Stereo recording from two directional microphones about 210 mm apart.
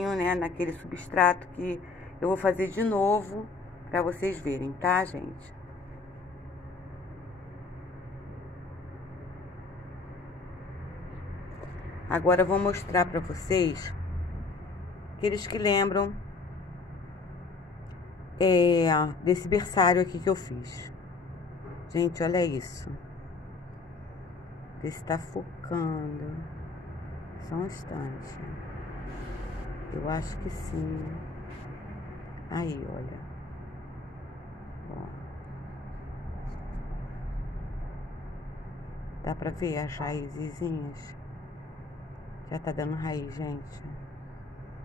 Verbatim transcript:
né, naquele substrato que eu vou fazer de novo pra vocês verem, tá, gente? Agora eu vou mostrar pra vocês aqueles que lembram é, desse berçário aqui que eu fiz. Gente, olha isso. Vê se tá focando. Só um instante. Eu acho que sim. Aí, olha. Ó. Dá pra ver as raizinhas? Já tá dando raiz, gente.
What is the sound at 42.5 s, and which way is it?
A woman's voice, 15° left (ahead or behind).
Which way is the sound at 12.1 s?
10° left (ahead or behind).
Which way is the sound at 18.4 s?
20° left (ahead or behind).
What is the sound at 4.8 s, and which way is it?
A man's voice, 10° left (ahead or behind).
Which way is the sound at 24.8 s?
15° left (ahead or behind).